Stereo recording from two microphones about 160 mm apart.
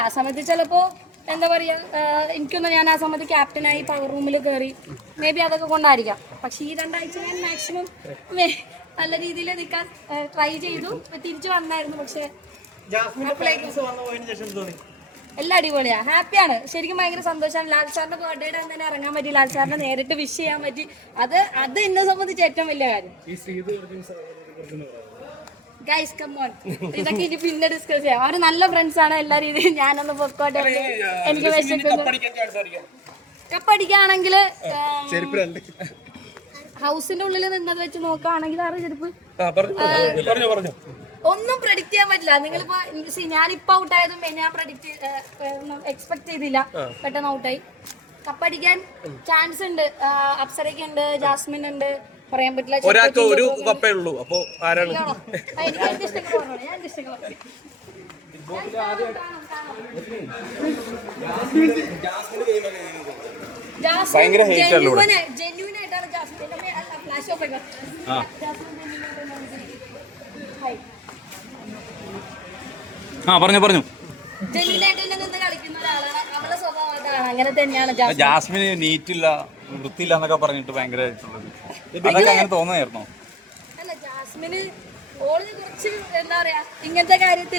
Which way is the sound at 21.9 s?
45° right (ahead or behind).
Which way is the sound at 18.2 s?
70° right (ahead or behind).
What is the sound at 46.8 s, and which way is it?
A woman's voice, 30° right (ahead or behind).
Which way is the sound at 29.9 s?
35° right (ahead or behind).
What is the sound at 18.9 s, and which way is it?
A woman's voice, 45° right (ahead or behind).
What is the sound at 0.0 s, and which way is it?
A woman's voice, 45° right (ahead or behind).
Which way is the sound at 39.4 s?
35° right (ahead or behind).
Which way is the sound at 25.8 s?
65° right (ahead or behind).